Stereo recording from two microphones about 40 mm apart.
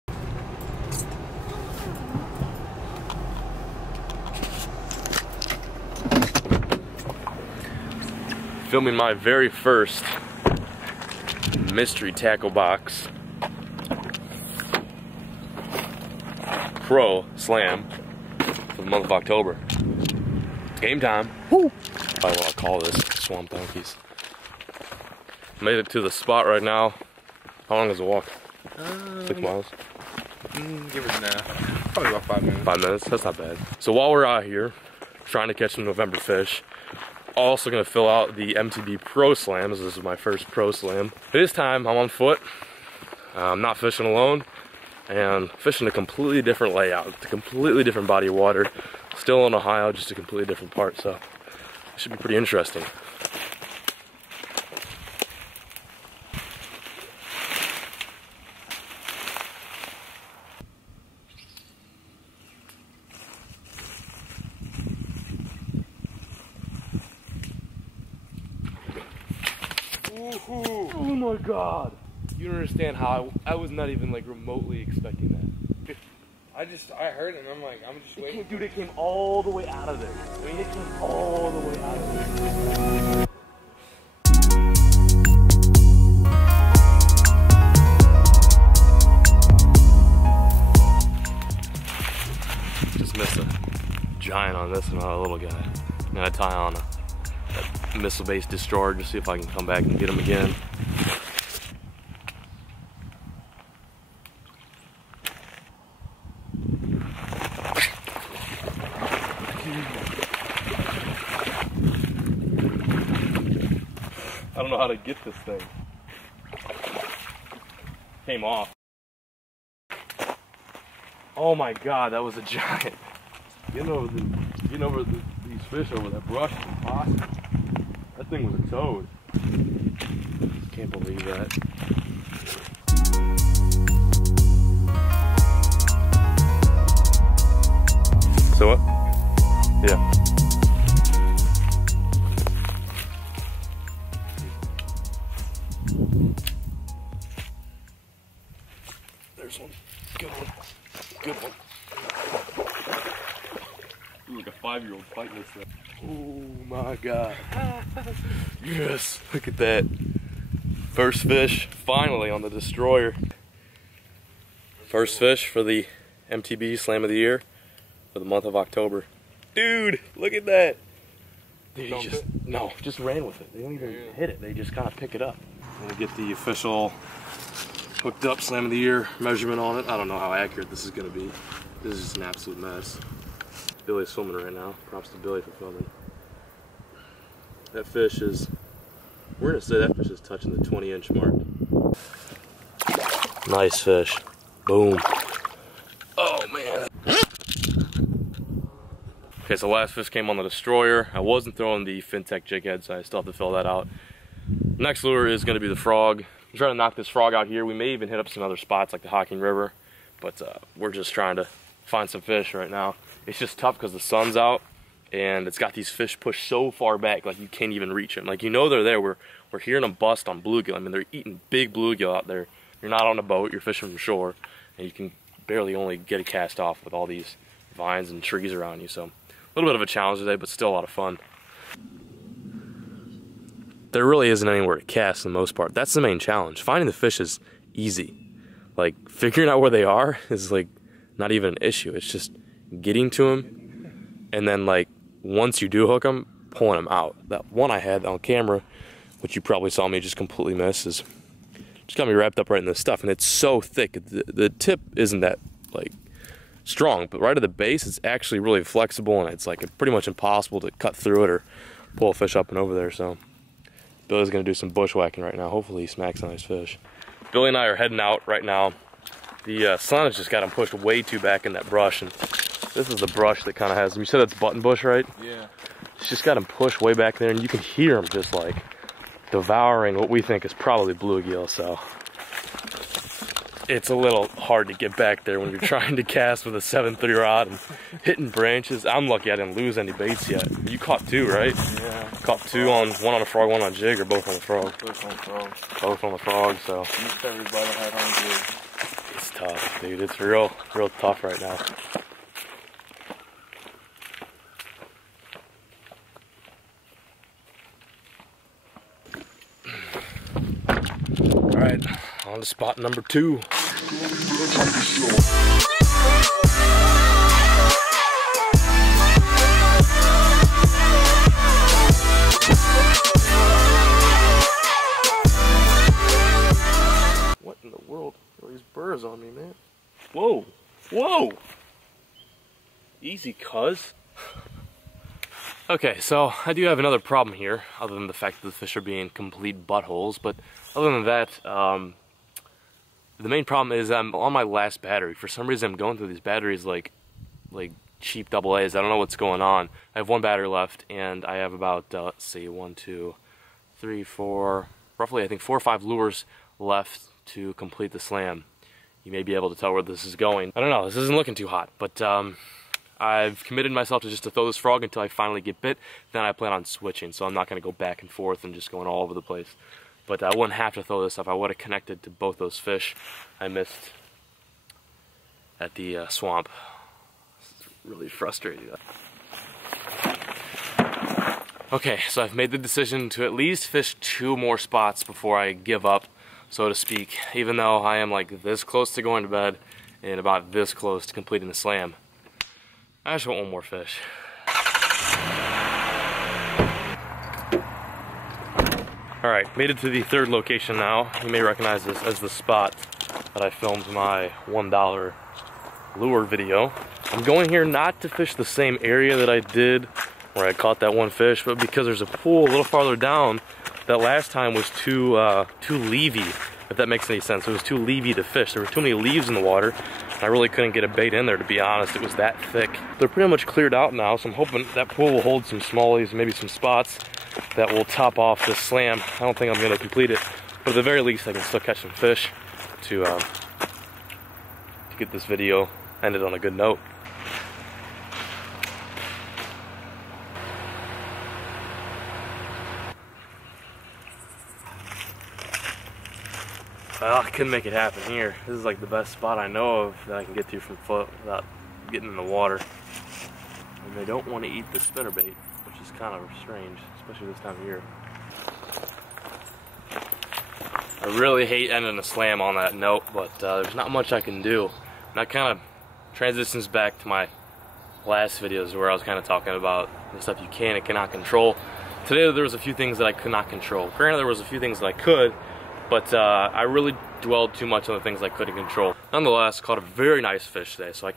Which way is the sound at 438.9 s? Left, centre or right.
Left.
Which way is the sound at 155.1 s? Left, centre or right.
Centre.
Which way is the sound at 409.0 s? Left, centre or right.
Centre.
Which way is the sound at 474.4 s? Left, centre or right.
Centre.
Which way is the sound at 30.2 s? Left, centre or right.
Right.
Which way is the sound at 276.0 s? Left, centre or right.
Right.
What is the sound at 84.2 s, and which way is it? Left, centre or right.
Music, centre.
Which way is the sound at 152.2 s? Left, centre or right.
Left.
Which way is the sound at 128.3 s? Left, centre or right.
Centre.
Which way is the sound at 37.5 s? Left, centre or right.
Centre.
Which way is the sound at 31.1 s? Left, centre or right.
Right.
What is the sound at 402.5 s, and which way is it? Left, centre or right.
Speech, centre.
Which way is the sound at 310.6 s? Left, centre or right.
Right.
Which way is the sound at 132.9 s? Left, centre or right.
Centre.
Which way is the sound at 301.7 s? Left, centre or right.
Right.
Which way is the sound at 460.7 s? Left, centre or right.
Centre.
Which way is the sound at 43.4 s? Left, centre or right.
Centre.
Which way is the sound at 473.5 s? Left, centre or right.
Left.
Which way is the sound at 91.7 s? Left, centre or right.
Centre.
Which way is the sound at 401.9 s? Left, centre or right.
Centre.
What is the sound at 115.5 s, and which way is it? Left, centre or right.
Speech, left.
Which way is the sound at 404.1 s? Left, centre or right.
Centre.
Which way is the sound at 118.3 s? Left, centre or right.
Left.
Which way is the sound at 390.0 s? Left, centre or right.
Centre.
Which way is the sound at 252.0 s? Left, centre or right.
Centre.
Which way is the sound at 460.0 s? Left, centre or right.
Centre.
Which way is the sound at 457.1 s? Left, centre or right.
Centre.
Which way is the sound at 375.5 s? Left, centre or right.
Centre.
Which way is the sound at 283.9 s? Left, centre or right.
Centre.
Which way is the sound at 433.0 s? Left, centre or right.
Left.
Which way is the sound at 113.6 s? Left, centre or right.
Left.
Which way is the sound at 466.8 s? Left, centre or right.
Left.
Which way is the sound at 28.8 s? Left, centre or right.
Right.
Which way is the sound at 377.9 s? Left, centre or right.
Left.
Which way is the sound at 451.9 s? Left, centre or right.
Centre.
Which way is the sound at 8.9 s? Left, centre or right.
Centre.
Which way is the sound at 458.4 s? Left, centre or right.
Right.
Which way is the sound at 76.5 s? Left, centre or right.
Left.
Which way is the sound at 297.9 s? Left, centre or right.
Left.